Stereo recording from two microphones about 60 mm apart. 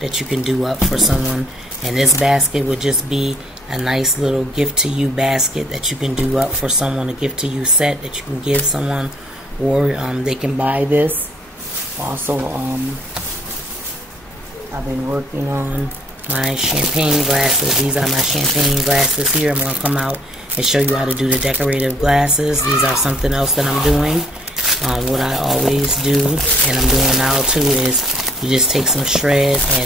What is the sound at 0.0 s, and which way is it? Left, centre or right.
Speech, centre.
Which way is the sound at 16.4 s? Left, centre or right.
Centre.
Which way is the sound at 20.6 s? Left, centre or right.
Centre.